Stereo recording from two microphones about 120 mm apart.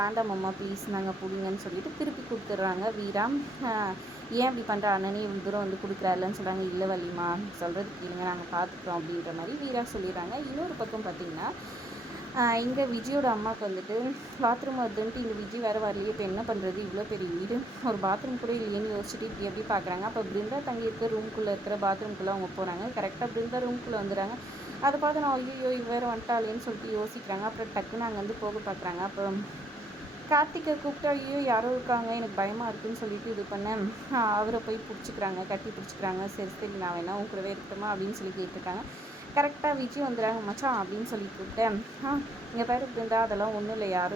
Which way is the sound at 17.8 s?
30° right (ahead or behind).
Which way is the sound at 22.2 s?
30° right (ahead or behind).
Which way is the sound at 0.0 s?
30° right (ahead or behind).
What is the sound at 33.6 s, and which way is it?
Speech, 30° right (ahead or behind).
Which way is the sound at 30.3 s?
25° right (ahead or behind).